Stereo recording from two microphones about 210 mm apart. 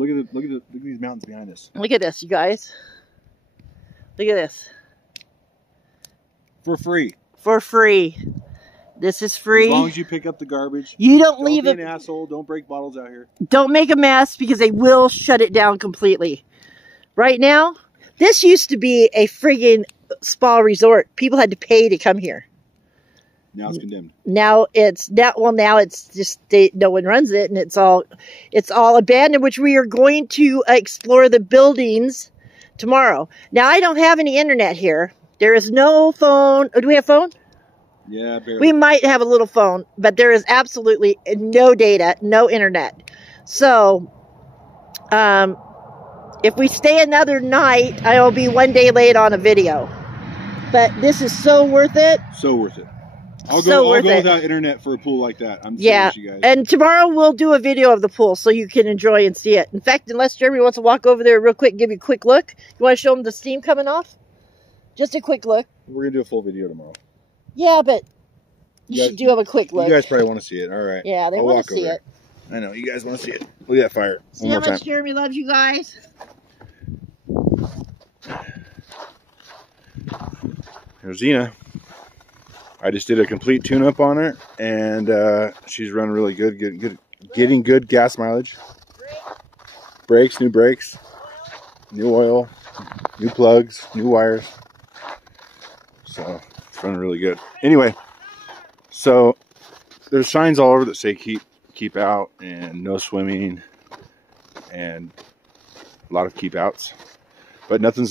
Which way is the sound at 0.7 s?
40° left (ahead or behind).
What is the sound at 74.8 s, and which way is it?
Speech, 40° right (ahead or behind).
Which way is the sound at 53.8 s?
60° left (ahead or behind).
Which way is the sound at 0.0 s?
65° left (ahead or behind).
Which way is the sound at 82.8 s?
5° left (ahead or behind).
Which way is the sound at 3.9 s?
10° left (ahead or behind).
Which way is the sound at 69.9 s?
65° left (ahead or behind).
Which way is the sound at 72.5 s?
55° left (ahead or behind).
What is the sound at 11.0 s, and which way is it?
A man's voice, 15° right (ahead or behind).